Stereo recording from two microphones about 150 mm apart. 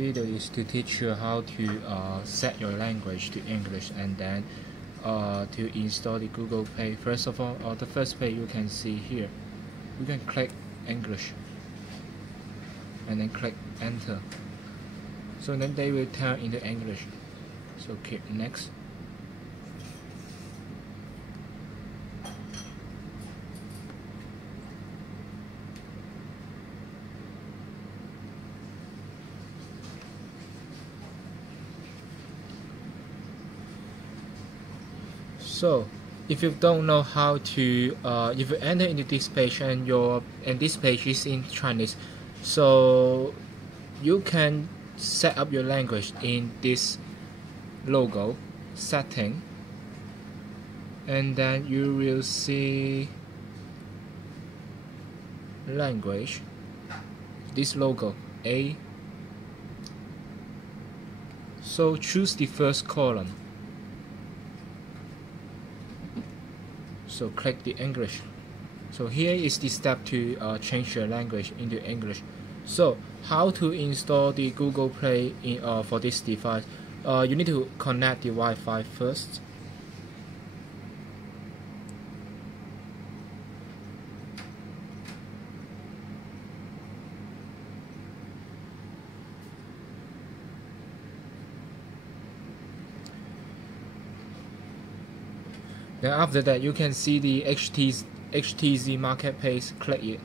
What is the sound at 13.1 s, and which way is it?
Speech, 35° right (ahead or behind).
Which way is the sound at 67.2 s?
25° right (ahead or behind).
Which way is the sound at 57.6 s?
25° right (ahead or behind).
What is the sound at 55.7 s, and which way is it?
Speech, 30° right (ahead or behind).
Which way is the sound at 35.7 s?
25° right (ahead or behind).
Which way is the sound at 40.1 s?
30° right (ahead or behind).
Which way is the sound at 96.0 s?
20° right (ahead or behind).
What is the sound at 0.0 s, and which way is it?
Speech, 30° right (ahead or behind).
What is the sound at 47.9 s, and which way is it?
Speech, 30° right (ahead or behind).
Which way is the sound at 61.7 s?
30° right (ahead or behind).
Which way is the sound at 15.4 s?
40° right (ahead or behind).